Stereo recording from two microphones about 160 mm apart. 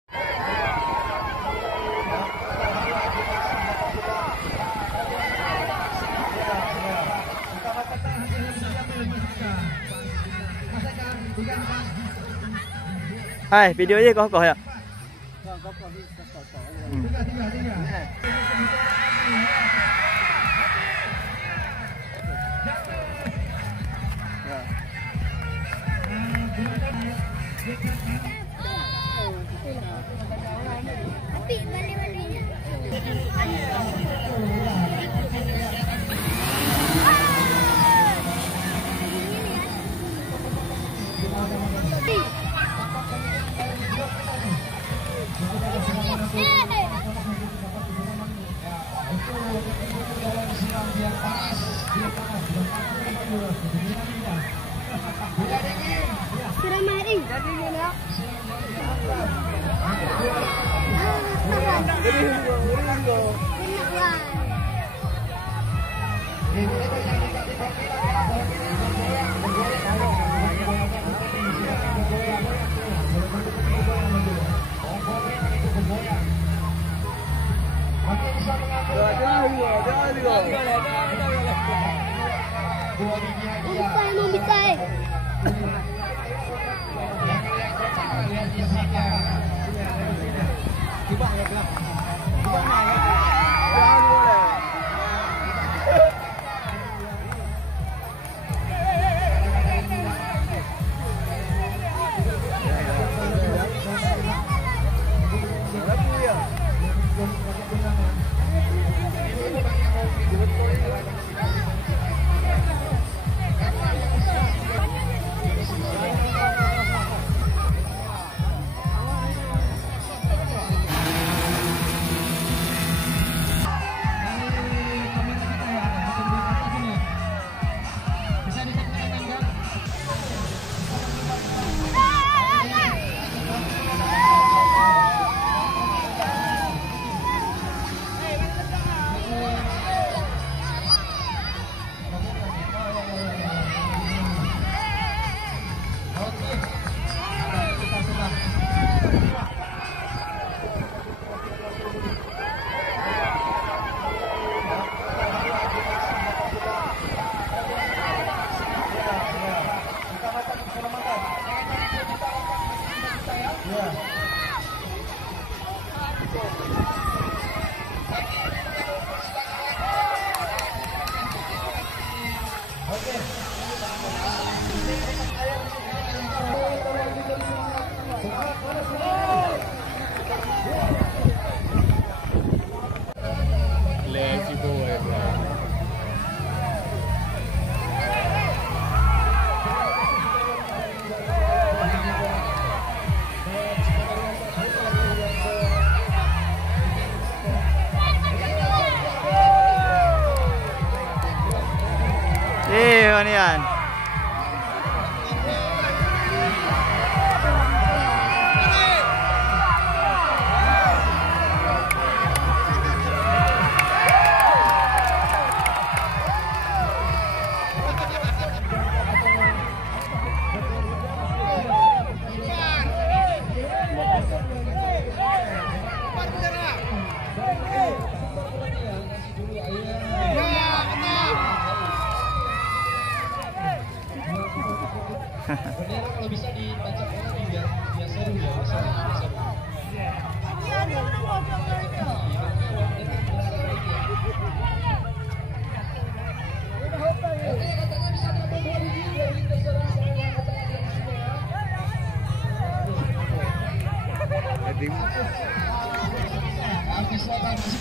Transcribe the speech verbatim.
Hai, videonya kokoh ya. Hmm. Eh, ano yan? Bendera kalau bisa dibaca lagi biar biar seru ya, biar seru. Oke, katanya bisa dapat dua biji dari terserah saya katanya di sini ya. Artis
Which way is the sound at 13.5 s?
5° left (ahead or behind).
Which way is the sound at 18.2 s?
80° right.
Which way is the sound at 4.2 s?
10° left (ahead or behind).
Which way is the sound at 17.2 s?
65° right (ahead or behind).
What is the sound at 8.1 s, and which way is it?
Music, 75° right (ahead or behind).